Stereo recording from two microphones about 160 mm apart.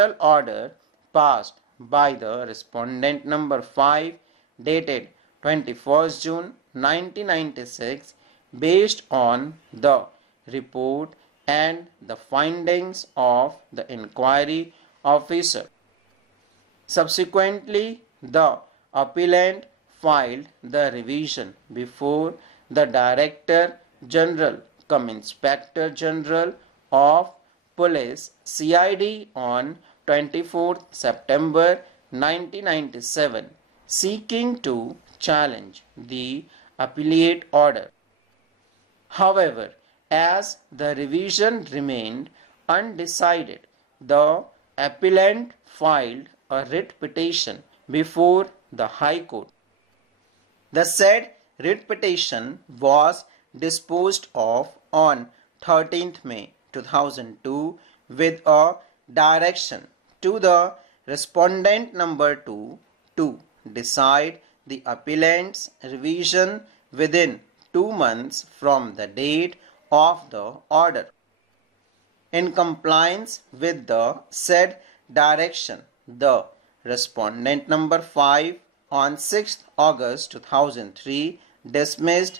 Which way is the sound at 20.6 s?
40° right (ahead or behind).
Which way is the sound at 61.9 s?
35° right (ahead or behind).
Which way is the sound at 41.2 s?
40° right (ahead or behind).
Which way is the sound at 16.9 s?
40° right (ahead or behind).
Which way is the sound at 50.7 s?
40° right (ahead or behind).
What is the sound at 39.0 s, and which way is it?
Speech, 40° right (ahead or behind).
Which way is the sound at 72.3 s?
40° right (ahead or behind).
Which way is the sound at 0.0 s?
40° right (ahead or behind).